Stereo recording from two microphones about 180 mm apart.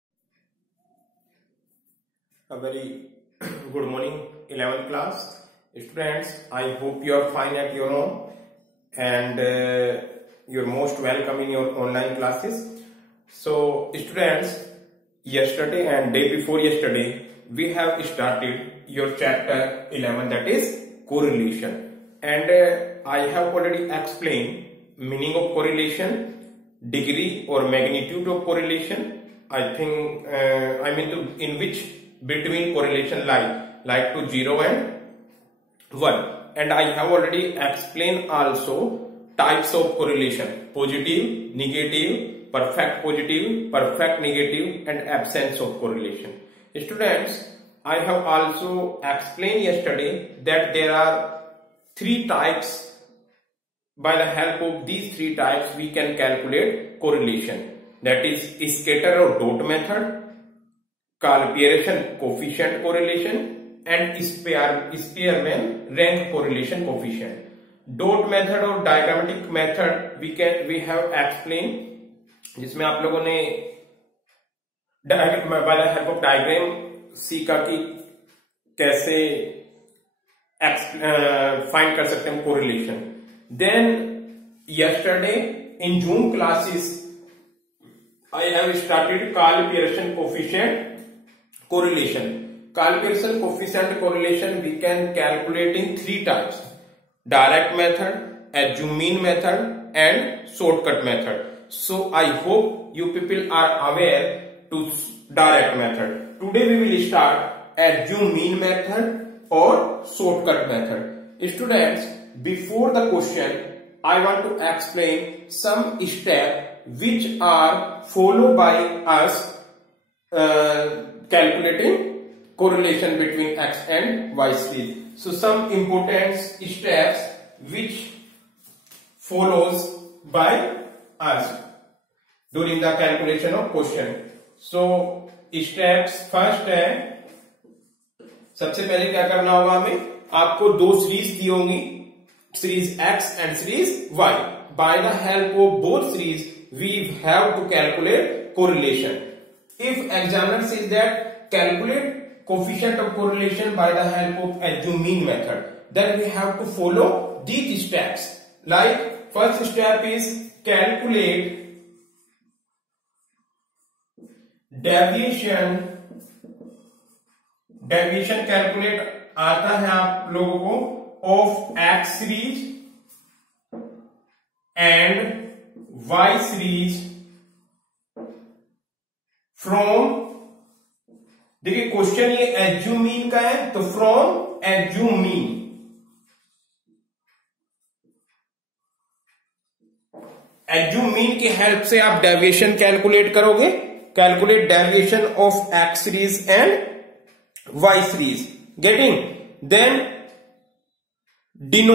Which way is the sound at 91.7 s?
20° left (ahead or behind).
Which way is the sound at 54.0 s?
10° left (ahead or behind).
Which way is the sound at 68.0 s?
5° left (ahead or behind).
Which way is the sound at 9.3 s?
10° right (ahead or behind).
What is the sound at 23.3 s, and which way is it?
A man's voice, 10° left (ahead or behind).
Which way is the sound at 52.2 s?
Centre (ahead or behind).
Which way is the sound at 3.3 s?
10° right (ahead or behind).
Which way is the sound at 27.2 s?
10° left (ahead or behind).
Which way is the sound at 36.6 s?
5° left (ahead or behind).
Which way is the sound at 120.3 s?
25° left (ahead or behind).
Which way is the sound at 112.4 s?
20° left (ahead or behind).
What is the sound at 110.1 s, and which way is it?
A man's voice, 30° left (ahead or behind).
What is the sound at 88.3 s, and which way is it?
A man's voice, 20° left (ahead or behind).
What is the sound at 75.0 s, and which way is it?
A man's voice, 10° left (ahead or behind).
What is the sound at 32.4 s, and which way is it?
A man's voice, centre (ahead or behind).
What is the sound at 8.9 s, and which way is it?
Mantra, 15° right (ahead or behind).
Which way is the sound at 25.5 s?
10° left (ahead or behind).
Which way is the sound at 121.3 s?
25° left (ahead or behind).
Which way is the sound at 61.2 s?
10° left (ahead or behind).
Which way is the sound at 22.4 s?
10° left (ahead or behind).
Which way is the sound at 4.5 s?
10° right (ahead or behind).